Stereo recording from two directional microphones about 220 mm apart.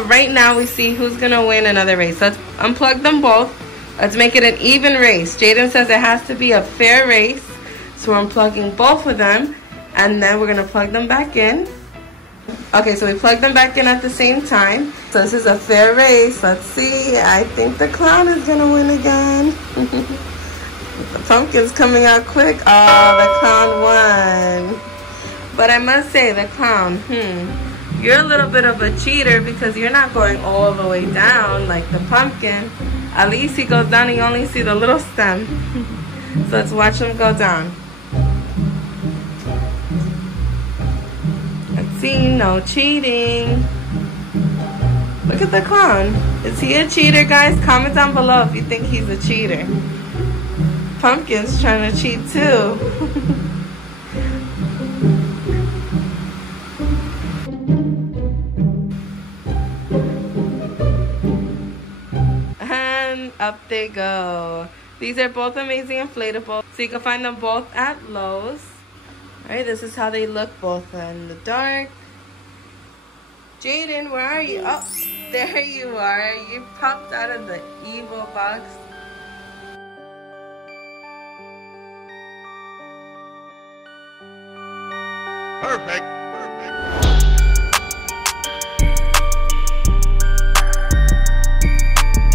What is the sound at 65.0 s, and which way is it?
Speech, 5° left (ahead or behind).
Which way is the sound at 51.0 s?
Centre (ahead or behind).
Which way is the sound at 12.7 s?
10° left (ahead or behind).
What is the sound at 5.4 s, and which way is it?
A woman's voice, 5° left (ahead or behind).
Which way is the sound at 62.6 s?
5° left (ahead or behind).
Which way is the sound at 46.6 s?
10° left (ahead or behind).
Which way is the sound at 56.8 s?
Centre (ahead or behind).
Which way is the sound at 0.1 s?
10° left (ahead or behind).